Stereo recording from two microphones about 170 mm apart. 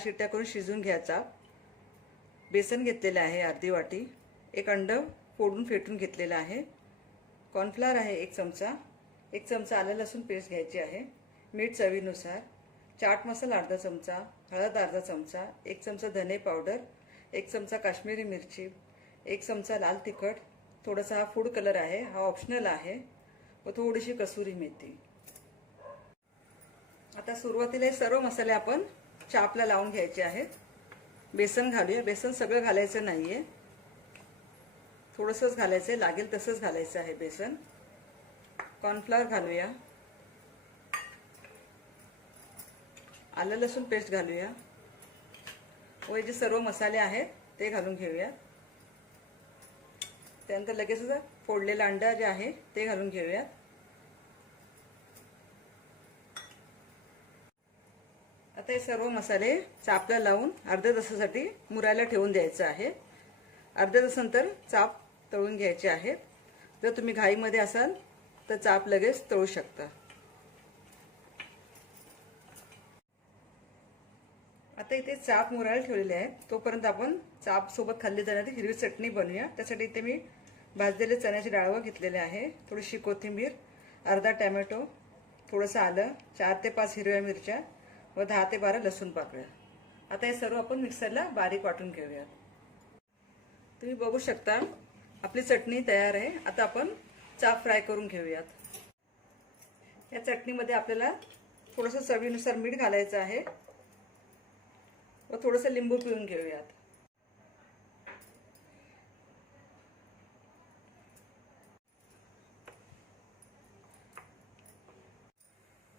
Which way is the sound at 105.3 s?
65° left (ahead or behind).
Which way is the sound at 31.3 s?
75° left (ahead or behind).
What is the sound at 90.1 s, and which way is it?
A woman's voice, 45° left (ahead or behind).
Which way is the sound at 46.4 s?
70° left (ahead or behind).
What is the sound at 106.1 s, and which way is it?
Speech, 50° left (ahead or behind).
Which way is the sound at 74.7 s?
55° left (ahead or behind).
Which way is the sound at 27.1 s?
55° left (ahead or behind).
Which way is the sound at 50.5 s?
65° left (ahead or behind).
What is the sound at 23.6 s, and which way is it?
A man's voice, 60° left (ahead or behind).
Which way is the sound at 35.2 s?
85° left.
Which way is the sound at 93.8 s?
60° left (ahead or behind).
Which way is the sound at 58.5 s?
50° left (ahead or behind).